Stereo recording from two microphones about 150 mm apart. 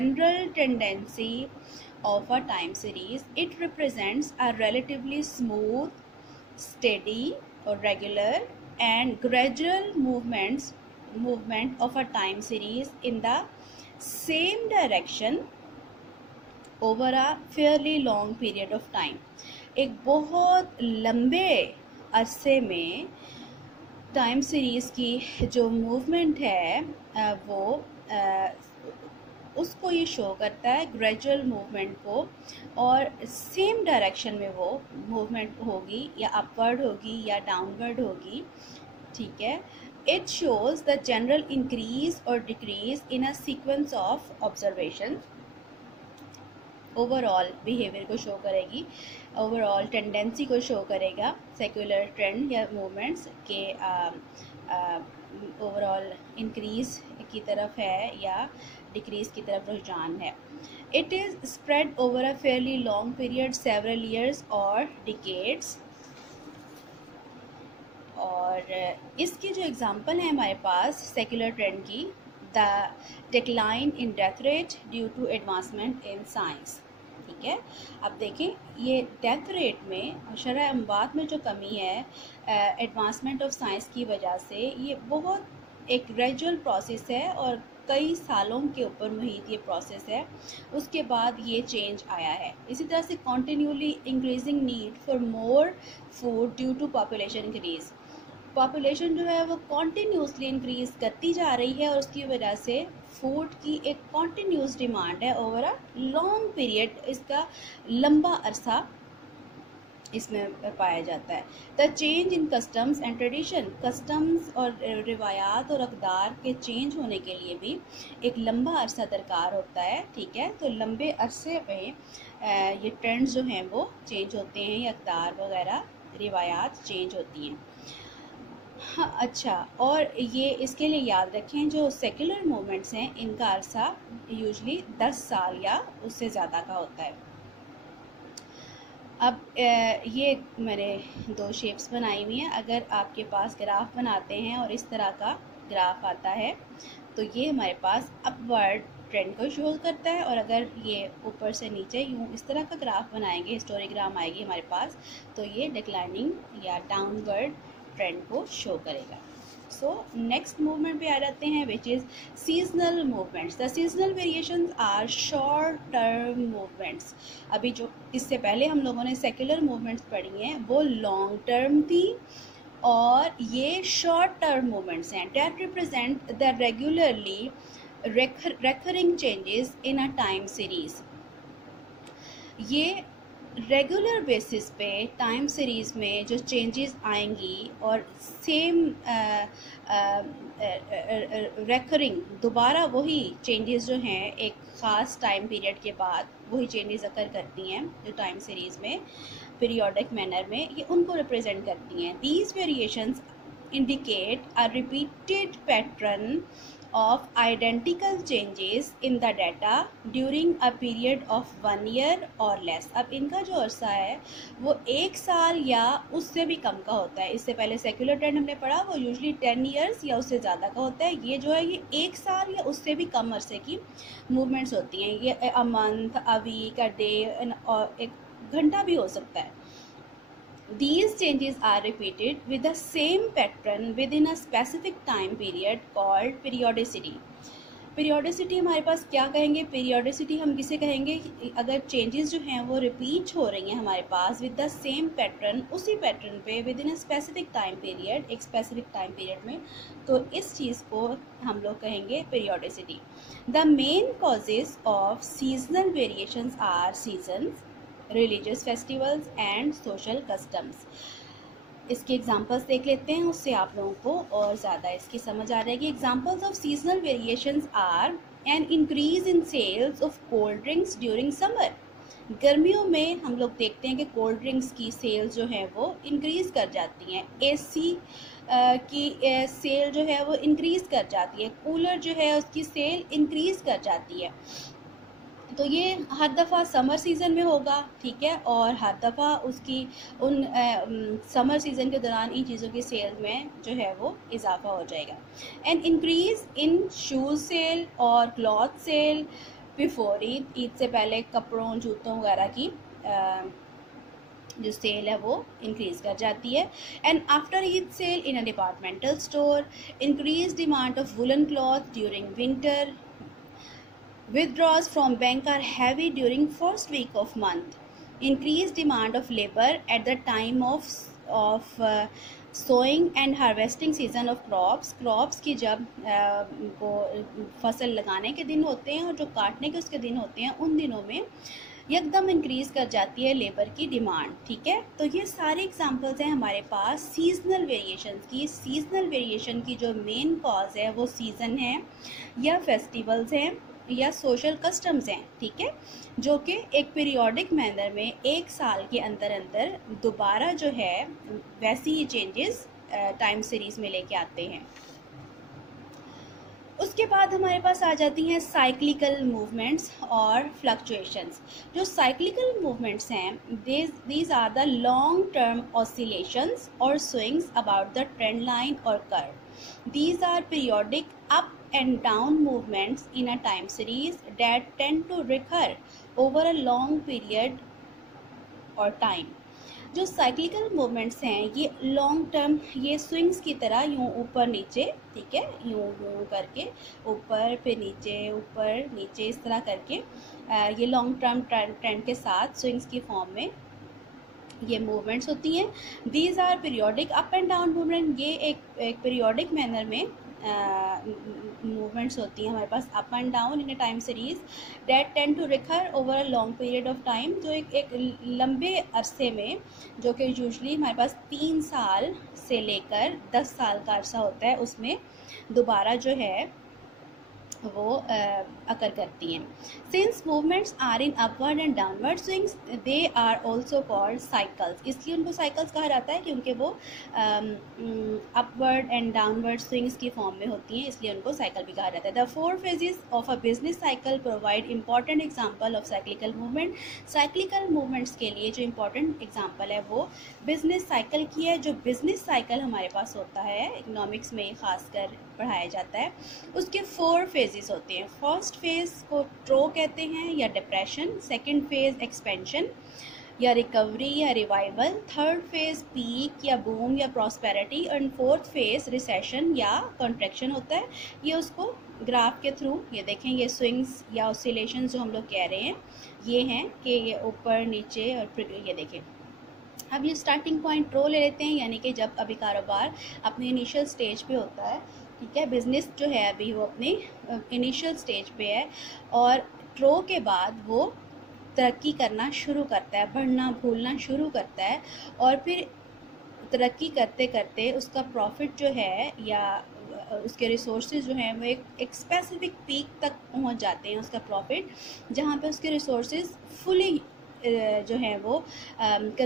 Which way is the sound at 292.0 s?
65° right (ahead or behind).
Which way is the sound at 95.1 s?
55° right (ahead or behind).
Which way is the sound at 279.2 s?
60° right (ahead or behind).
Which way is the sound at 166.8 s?
60° right (ahead or behind).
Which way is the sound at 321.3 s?
50° right (ahead or behind).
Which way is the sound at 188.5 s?
60° right (ahead or behind).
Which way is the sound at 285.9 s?
60° right (ahead or behind).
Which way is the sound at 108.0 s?
60° right (ahead or behind).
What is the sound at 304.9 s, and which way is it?
A woman's voice, 60° right (ahead or behind).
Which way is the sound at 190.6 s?
60° right (ahead or behind).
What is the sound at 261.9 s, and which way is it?
A woman's voice, 60° right (ahead or behind).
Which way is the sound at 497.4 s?
55° right (ahead or behind).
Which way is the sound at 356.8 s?
60° right (ahead or behind).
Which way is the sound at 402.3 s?
60° right (ahead or behind).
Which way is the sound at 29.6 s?
60° right (ahead or behind).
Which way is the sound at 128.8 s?
60° right (ahead or behind).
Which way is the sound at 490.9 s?
55° right (ahead or behind).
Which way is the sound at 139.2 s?
60° right (ahead or behind).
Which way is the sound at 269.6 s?
60° right (ahead or behind).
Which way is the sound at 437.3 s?
60° right (ahead or behind).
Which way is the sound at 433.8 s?
65° right (ahead or behind).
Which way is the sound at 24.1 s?
60° right (ahead or behind).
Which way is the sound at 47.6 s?
60° right (ahead or behind).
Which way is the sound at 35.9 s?
70° right (ahead or behind).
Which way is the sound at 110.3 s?
60° right (ahead or behind).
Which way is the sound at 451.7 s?
60° right (ahead or behind).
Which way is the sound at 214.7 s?
60° right (ahead or behind).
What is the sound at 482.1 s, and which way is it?
A woman's voice, 55° right (ahead or behind).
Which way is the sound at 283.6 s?
60° right (ahead or behind).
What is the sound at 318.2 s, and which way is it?
A woman's voice, 65° right (ahead or behind).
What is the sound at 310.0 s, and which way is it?
A woman's voice, 65° right (ahead or behind).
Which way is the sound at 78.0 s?
60° right (ahead or behind).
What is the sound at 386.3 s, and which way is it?
A woman's voice, 60° right (ahead or behind).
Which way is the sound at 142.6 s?
60° right (ahead or behind).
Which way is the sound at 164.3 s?
60° right (ahead or behind).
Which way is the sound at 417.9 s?
60° right (ahead or behind).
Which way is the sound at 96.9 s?
60° right (ahead or behind).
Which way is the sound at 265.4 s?
60° right (ahead or behind).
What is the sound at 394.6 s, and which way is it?
A woman's voice, 60° right (ahead or behind).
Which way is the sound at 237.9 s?
60° right (ahead or behind).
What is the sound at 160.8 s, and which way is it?
A woman's voice, 65° right (ahead or behind).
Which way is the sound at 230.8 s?
55° right (ahead or behind).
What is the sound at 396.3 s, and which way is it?
A woman's voice, 55° right (ahead or behind).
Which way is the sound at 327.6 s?
60° right (ahead or behind).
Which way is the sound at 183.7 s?
60° right (ahead or behind).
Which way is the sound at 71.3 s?
60° right (ahead or behind).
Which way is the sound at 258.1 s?
60° right (ahead or behind).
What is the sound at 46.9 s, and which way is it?
A woman's voice, 60° right (ahead or behind).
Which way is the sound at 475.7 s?
60° right (ahead or behind).